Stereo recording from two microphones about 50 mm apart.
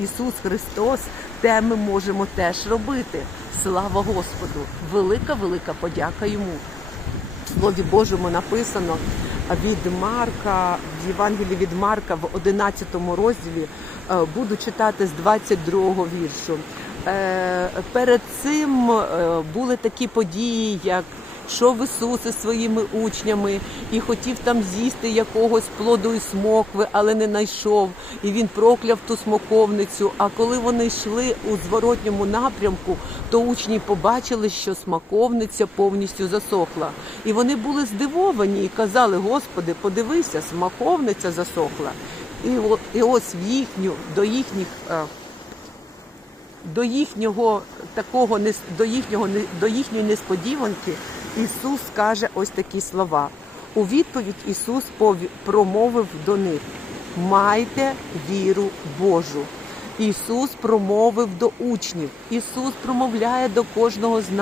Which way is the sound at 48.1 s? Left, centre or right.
Right.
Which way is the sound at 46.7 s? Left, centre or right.
Right.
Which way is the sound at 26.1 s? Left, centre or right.
Right.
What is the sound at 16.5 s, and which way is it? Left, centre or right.
Speech, centre.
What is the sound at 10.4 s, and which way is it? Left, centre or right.
Speech, left.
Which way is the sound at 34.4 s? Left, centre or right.
Right.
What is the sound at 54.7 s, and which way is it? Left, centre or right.
Speech, left.